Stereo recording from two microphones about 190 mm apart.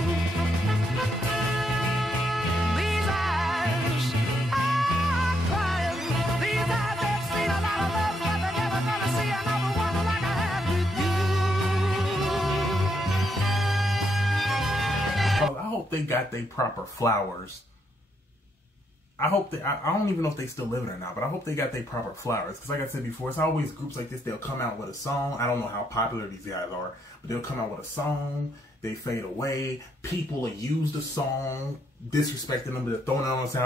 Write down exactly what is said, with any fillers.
I hope they got their proper flowers. I hope they, I, I don't even know if they still live it or not, but I hope they got their proper flowers. Because like I said before, it's always groups like this, they'll come out with a song. I don't know how popular these guys are, but they'll come out with a song, they fade away, people will use the song, disrespecting them, they're throwing it on the sound.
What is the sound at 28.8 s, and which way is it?
Speech, 15° left (ahead or behind).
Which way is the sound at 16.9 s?
15° left (ahead or behind).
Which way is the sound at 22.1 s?
15° left (ahead or behind).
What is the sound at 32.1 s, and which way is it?
Speech, 15° left (ahead or behind).